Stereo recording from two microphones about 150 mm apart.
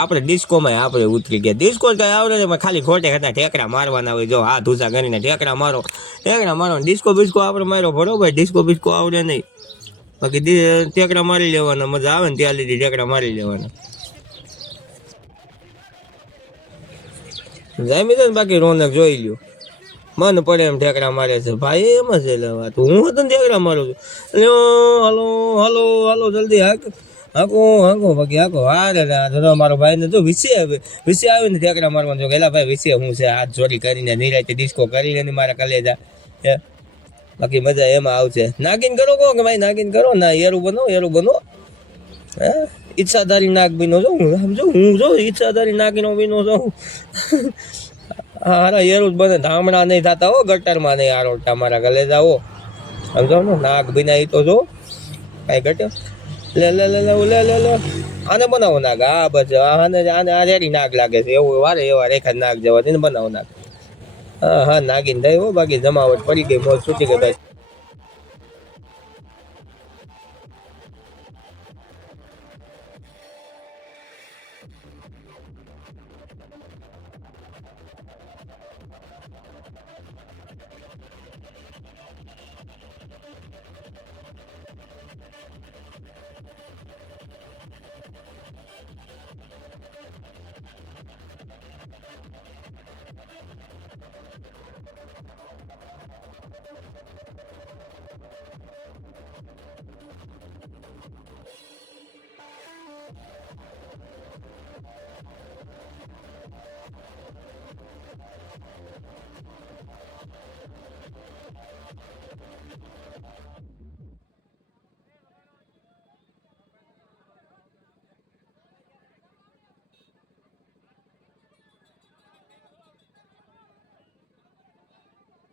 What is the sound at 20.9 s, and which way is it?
A man's voice, 35° left (ahead or behind).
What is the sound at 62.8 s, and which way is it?
Speech, 35° left (ahead or behind).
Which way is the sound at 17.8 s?
40° left (ahead or behind).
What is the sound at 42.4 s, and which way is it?
Speech, 40° left (ahead or behind).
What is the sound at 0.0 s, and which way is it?
Speech, 40° left (ahead or behind).